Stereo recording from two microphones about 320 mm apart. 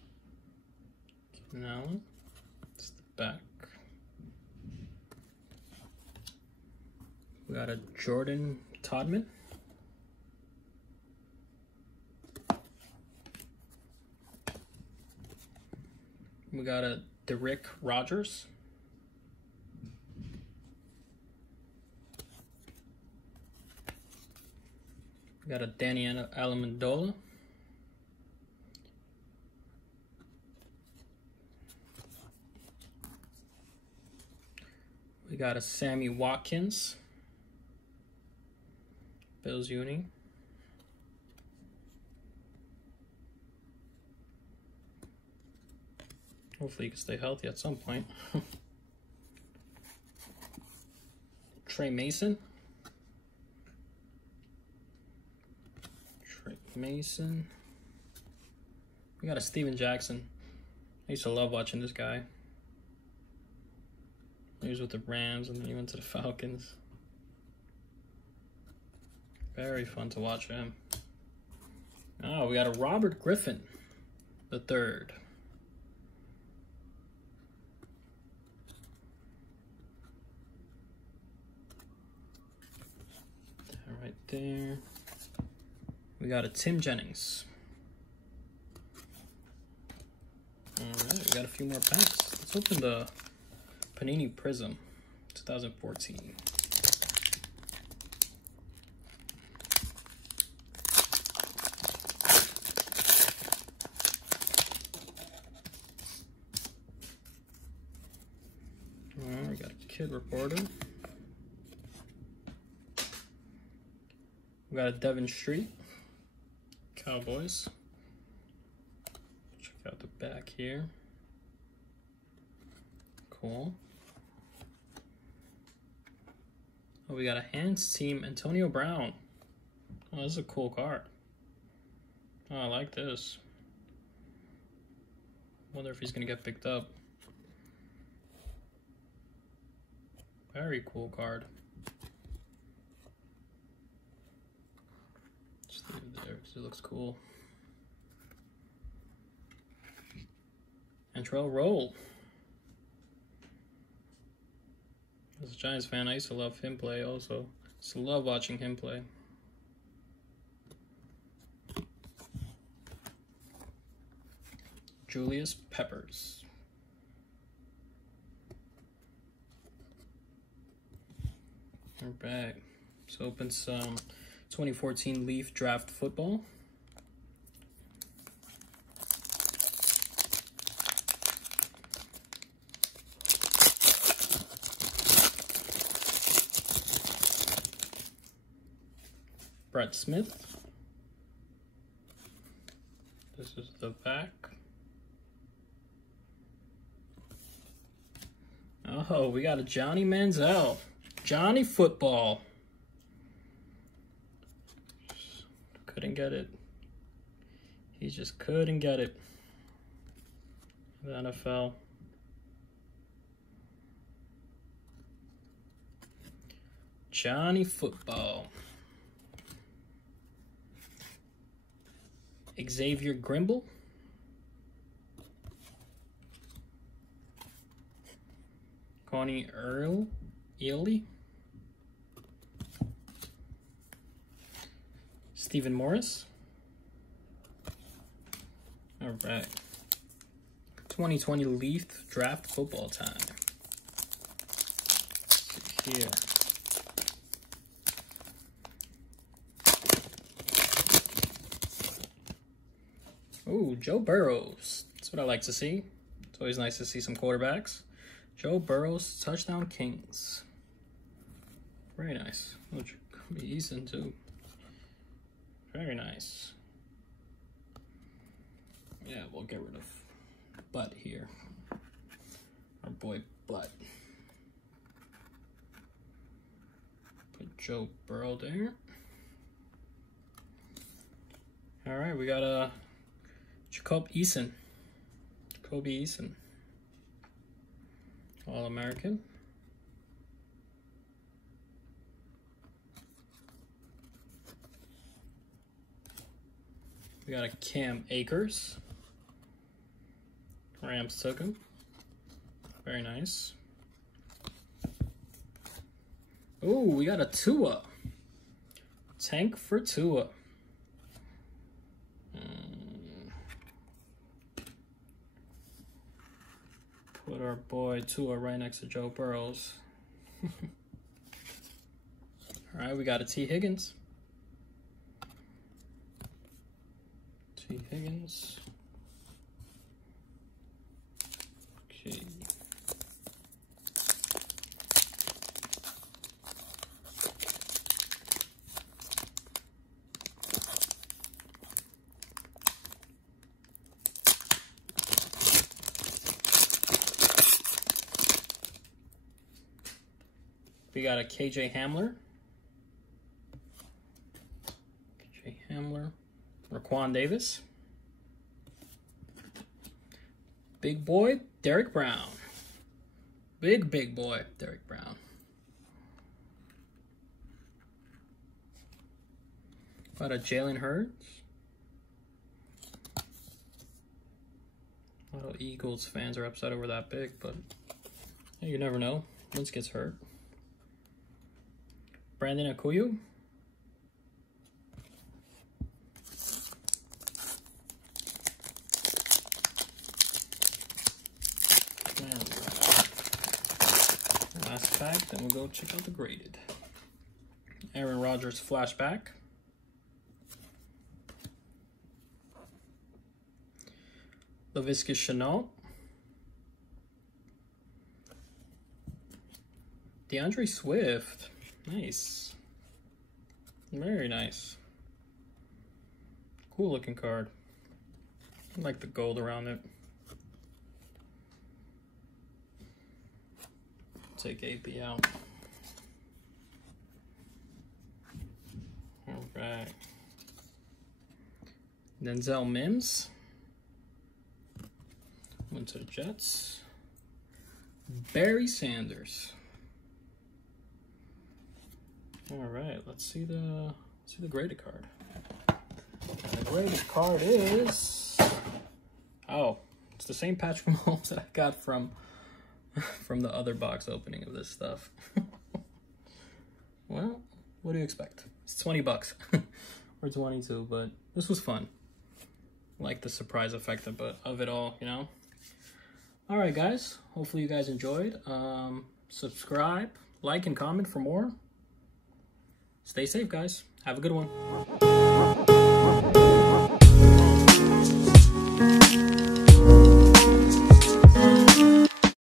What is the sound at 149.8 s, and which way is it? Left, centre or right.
Dishes, right.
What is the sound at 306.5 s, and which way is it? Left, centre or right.
Speech, centre.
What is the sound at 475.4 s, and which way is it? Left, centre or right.
Music, centre.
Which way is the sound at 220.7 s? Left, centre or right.
Right.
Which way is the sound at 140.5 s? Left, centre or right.
Centre.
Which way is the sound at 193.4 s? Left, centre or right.
Centre.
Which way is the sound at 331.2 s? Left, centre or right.
Centre.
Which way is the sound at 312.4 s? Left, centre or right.
Centre.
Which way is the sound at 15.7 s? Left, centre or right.
Centre.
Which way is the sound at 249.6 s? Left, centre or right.
Centre.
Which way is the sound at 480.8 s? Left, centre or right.
Centre.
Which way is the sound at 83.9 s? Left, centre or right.
Centre.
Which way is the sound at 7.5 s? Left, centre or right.
Centre.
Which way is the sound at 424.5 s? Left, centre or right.
Centre.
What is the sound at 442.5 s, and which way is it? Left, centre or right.
Speech, centre.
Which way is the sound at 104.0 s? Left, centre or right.
Centre.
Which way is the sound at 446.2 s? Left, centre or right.
Centre.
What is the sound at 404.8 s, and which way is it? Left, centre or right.
Speech, centre.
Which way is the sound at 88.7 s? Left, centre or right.
Centre.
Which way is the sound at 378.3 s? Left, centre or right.
Centre.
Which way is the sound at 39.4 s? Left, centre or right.
Centre.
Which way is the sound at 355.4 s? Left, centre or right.
Centre.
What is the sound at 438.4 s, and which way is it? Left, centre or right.
Speech, centre.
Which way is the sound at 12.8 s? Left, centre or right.
Centre.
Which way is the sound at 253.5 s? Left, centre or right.
Centre.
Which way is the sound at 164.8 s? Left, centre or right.
Centre.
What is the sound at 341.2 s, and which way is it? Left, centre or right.
Crumpling, centre.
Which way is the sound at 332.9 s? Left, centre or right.
Centre.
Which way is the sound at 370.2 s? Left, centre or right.
Centre.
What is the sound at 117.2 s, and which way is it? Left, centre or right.
Speech, centre.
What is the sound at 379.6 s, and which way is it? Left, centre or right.
Speech, centre.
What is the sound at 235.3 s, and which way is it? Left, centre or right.
Speech, centre.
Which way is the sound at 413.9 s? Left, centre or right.
Centre.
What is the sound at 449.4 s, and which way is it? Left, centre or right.
Speech, centre.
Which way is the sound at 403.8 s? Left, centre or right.
Centre.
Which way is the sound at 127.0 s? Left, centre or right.
Centre.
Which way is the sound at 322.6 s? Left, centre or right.
Centre.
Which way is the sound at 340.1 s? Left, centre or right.
Centre.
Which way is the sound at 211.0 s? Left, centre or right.
Centre.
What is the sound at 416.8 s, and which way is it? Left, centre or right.
Speech, centre.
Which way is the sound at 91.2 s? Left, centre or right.
Centre.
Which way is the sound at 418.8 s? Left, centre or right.
Centre.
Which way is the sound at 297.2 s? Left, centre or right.
Centre.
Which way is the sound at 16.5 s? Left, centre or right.
Centre.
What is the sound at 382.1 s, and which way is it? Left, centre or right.
Speech, centre.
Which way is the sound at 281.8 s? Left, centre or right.
Centre.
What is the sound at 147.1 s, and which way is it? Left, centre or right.
Speech, right.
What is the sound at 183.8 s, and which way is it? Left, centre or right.
Crumpling, centre.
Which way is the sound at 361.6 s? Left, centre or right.
Centre.